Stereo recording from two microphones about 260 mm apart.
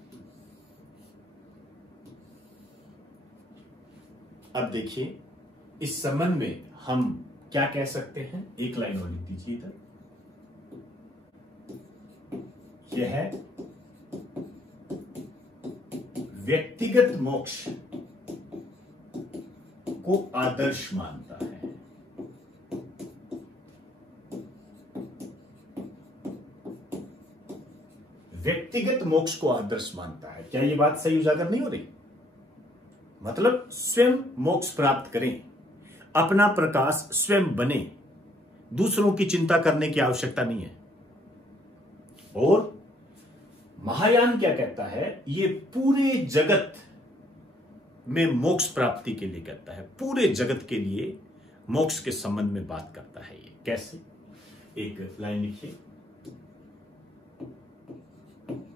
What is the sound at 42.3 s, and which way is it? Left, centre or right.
Speech, centre.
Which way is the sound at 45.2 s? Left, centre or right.
Centre.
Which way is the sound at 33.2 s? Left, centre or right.
Centre.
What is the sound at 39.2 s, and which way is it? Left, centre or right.
Speech, centre.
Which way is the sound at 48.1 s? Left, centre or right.
Centre.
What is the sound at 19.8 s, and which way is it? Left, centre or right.
Speech, centre.